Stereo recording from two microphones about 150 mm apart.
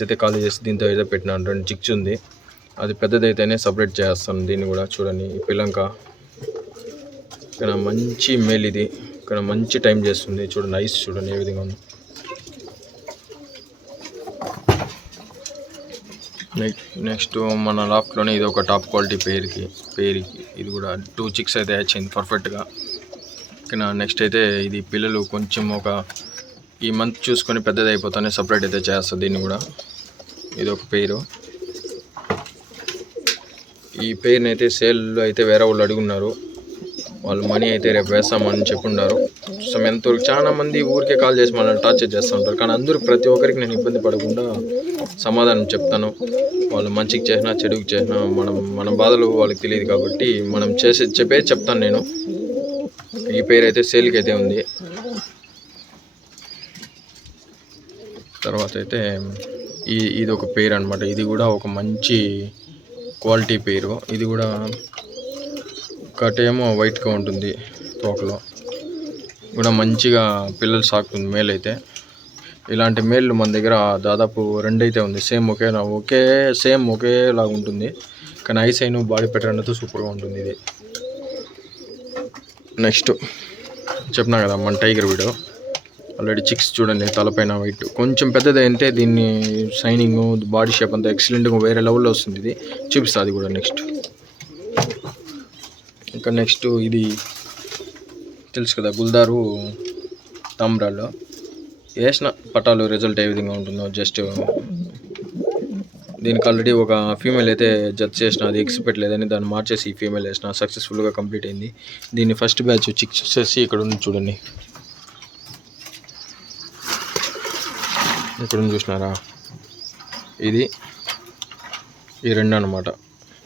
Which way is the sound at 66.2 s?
Centre (ahead or behind).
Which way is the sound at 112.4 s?
5° left (ahead or behind).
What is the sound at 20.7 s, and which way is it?
Speech, 5° right (ahead or behind).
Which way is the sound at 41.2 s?
5° left (ahead or behind).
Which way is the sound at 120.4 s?
5° left (ahead or behind).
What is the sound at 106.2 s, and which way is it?
Speech, centre (ahead or behind).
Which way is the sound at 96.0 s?
Centre (ahead or behind).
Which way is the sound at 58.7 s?
5° left (ahead or behind).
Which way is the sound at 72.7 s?
5° left (ahead or behind).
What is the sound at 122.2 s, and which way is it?
Speech, centre (ahead or behind).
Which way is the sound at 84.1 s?
5° left (ahead or behind).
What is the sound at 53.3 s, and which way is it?
Speech, 5° left (ahead or behind).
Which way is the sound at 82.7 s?
25° left (ahead or behind).